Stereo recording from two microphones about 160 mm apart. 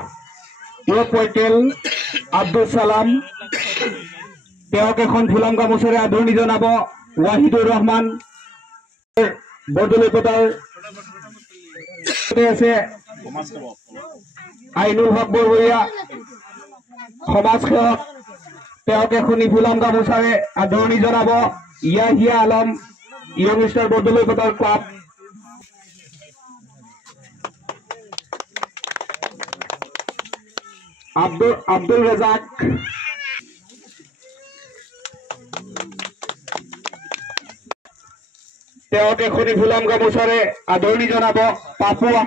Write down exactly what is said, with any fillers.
এ পইটেল আব্দুল সালাম তেওঁক এখন ফুলাম গামোচাৰে আদৰণি জনাব ৱাহিদুৰ ৰহমান বৰদলৈ পতাৰ আছে আইনুল হক বৰবৰীয়া সমাজ সেৱক তেওঁক এখন ফুলাম গামোচাৰে আদৰণি জনাব ইয়াহিয়া আলম ইয়ং ষ্টাৰ বৰদলৈ পতাৰ ক্লাব আব্দুল আব্দুল রাজাক তেওঁক এখনি ফুলাম গামোচাৰে আদৰণি জনাব পাপু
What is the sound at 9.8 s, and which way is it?
A man's voice, centre (ahead or behind).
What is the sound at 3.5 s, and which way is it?
Cough, 70° right (ahead or behind).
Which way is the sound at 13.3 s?
45° right (ahead or behind).